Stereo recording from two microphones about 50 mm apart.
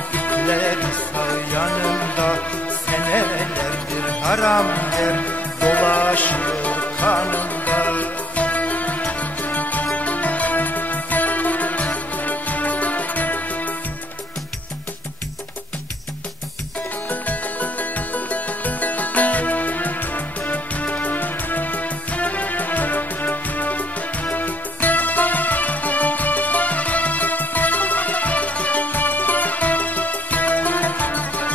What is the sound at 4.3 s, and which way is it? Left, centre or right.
Music, centre.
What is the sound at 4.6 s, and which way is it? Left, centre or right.
Music, left.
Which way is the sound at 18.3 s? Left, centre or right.
Left.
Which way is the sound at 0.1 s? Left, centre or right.
Left.